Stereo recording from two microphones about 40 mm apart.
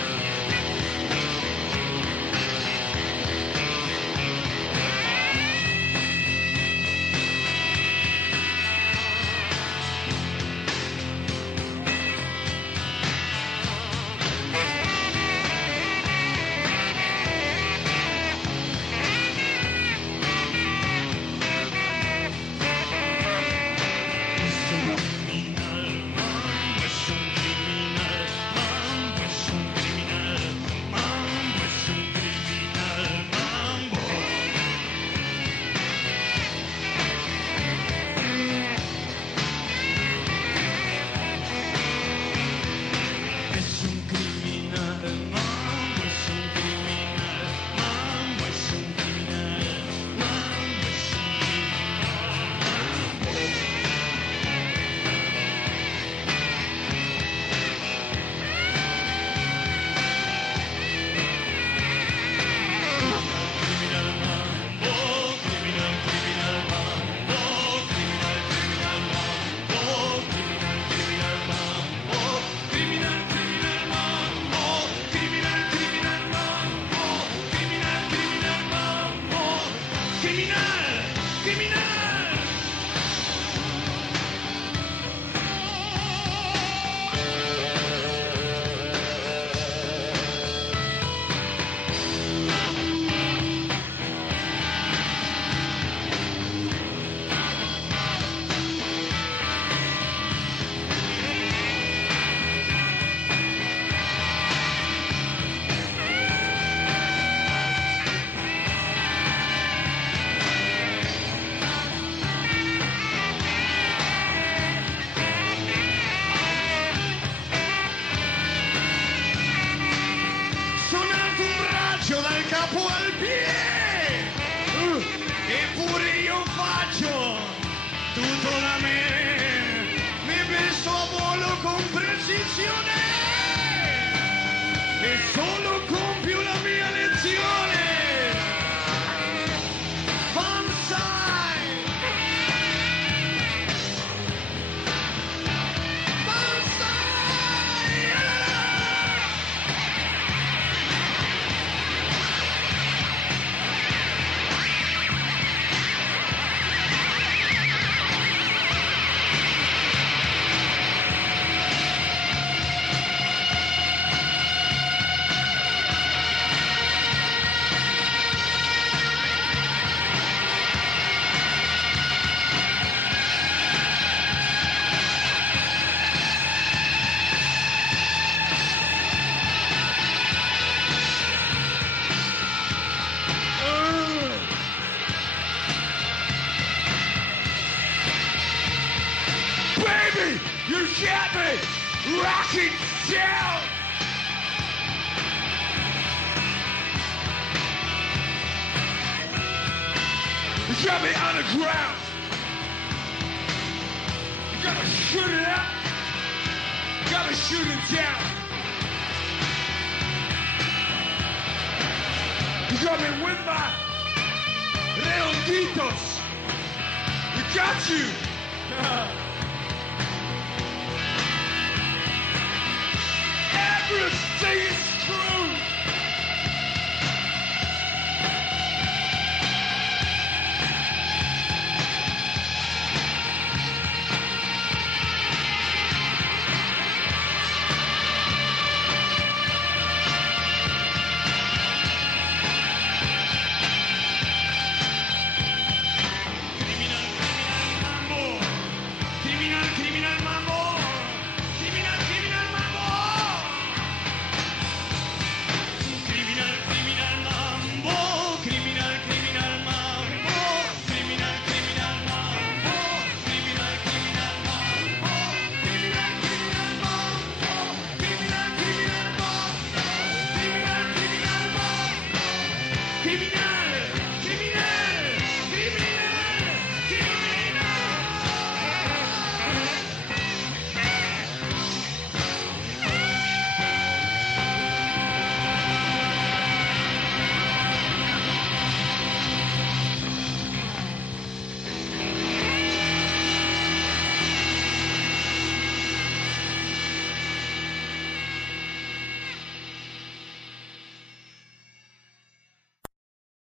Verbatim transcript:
Dal capo al piede uh, eppure io faccio tutto da me, mi vesto a volo con precisione e solo compio la mia lezione. Banzai, Banzai, You got me rocking down. You got me on the ground. You got me shooting up. You got me shooting down. You got me with my redonditos. We got you. Everything's true. Criminal, criminal mambo. Criminal, criminal mambo. Criminal, criminal mambo. Criminal, criminal mambo. Criminal, criminal mambo. Criminal, criminal mambo. Criminal, criminal mambo. Criminal, criminal mambo. Criminal, criminal mambo. Criminal, criminal, criminal, criminal.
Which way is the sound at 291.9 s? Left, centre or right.
Right.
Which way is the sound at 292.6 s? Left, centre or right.
Right.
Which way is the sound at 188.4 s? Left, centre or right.
Centre.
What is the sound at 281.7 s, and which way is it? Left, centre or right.
Music, centre.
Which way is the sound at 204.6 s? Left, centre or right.
Right.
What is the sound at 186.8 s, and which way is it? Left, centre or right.
Music, right.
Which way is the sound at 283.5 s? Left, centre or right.
Right.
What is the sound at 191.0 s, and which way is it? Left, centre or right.
Music, right.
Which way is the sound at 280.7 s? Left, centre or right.
Right.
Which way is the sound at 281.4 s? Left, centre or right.
Right.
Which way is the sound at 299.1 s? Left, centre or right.
Right.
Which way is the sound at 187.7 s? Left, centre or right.
Right.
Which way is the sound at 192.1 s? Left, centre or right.
Centre.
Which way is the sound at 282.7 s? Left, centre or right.
Centre.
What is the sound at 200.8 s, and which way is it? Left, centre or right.
Music, centre.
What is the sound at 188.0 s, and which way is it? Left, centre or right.
Music, right.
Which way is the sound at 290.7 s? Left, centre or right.
Right.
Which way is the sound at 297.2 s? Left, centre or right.
Centre.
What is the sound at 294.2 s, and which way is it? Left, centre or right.
Music, centre.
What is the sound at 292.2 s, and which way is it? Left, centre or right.
Vehicle, right.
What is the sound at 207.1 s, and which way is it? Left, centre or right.
Music, right.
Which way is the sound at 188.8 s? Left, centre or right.
Right.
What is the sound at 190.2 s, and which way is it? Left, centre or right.
Music, right.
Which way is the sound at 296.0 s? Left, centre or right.
Right.